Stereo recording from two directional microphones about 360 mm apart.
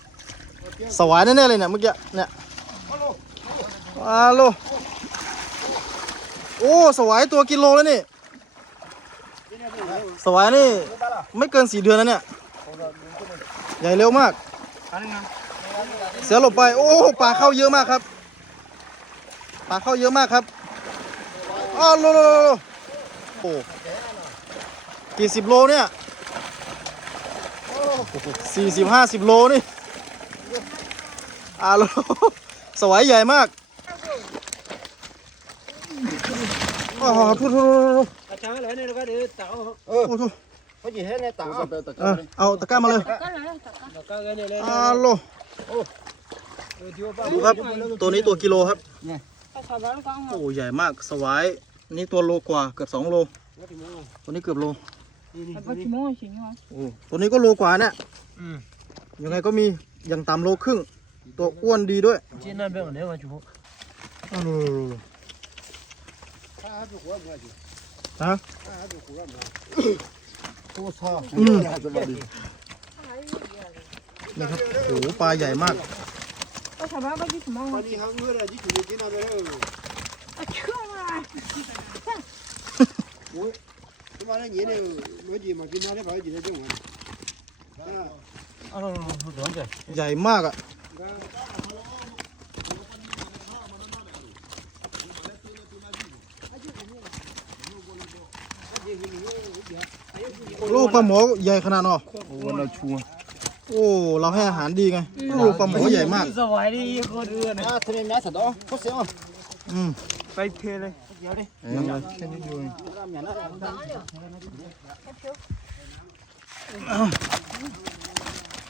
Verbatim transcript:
สวายแน่ๆเลยเนี่ยเมื่อกี้เนี่ยฮัลโหลโอ้สวายตัวกิโลแล้วนี่สวายนี่ไม่เกินสี่เดือนแล้วเนี่ยใหญ่เร็วมากเสือหลบไปโอ้ปลาเข้าเยอะมากครับปลาเข้าเยอะมากครับอ้าวโลโลโลโอ้กี่สิบโลเนี่ยสี่สิบห้าสิบโลนี่อ้าวโลสวายใหญ่มากอ๋อทุทุทุเอาตะกร้ามาเลยอ้าวโลดูครับตัวนี้ตัวกิโลครับโอ้ใหญ่มากสวายนี่ตัวโลกว่าเกือบสองโลตัวนี้เกือบโลโอ้ตัวนี้ก็โลกว่าเนี่ยยังไงก็มีอย่างต่ำโลครึ่งตัวอ้วนดีด้วยฮะอืมนี่ครับโอ้ปลาใหญ่มากใหญ่มากอ่ะโอ้ปลาหมอใหญ่ขนาดนั้นโอ้เราชัวโอ้เราให้อาหารดีไงโอ้ปลาหมอใหญ่มากสวายดีคนเรือนะทำไมแม่สัตว์อ๋อเขาเสียอ่ะอืมไปเทเลยเดี๋ยวดิ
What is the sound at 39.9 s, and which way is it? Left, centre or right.
Speech, centre.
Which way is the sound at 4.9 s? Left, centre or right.
Centre.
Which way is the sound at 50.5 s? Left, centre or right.
Centre.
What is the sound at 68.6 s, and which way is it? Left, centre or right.
Speech, left.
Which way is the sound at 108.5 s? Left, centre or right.
Centre.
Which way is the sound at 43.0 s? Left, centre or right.
Centre.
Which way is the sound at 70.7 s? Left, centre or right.
Centre.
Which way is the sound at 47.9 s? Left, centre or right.
Centre.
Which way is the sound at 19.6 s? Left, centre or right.
Centre.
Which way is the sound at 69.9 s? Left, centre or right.
Centre.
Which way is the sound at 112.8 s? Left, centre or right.
Centre.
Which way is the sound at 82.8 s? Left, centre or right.
Centre.